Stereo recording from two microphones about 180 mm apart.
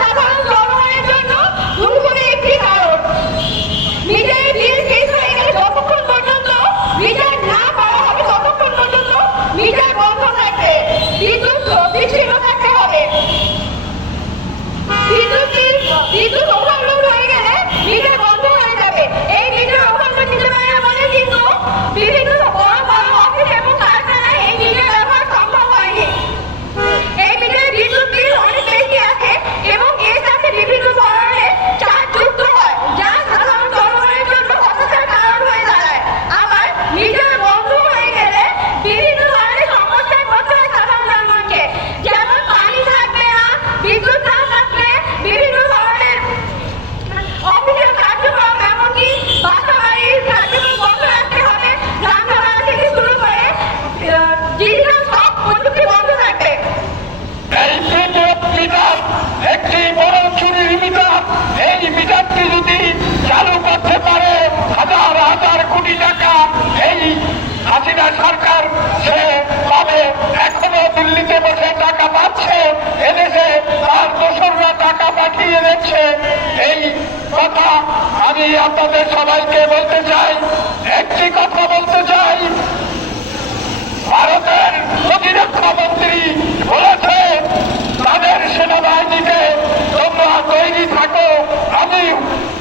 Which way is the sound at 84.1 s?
55° right (ahead or behind).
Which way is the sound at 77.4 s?
55° right (ahead or behind).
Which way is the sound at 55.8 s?
70° right (ahead or behind).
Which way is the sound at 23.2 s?
70° right (ahead or behind).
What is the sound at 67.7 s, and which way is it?
A man's voice, 55° right (ahead or behind).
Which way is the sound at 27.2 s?
75° right (ahead or behind).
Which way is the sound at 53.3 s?
80° right.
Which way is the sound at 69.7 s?
55° right (ahead or behind).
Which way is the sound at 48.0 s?
80° right.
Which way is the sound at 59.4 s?
55° right (ahead or behind).